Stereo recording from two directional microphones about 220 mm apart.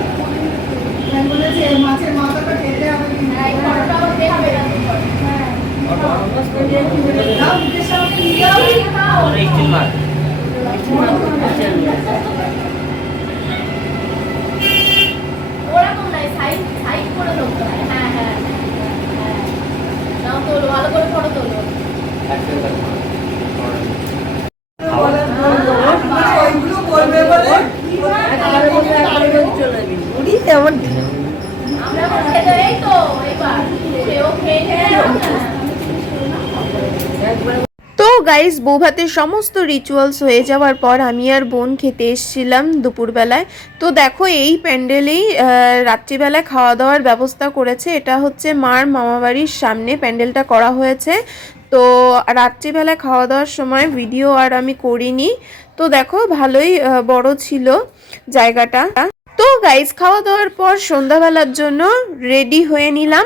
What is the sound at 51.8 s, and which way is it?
Speech, 15° right (ahead or behind).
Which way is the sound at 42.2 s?
5° left (ahead or behind).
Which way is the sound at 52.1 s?
5° left (ahead or behind).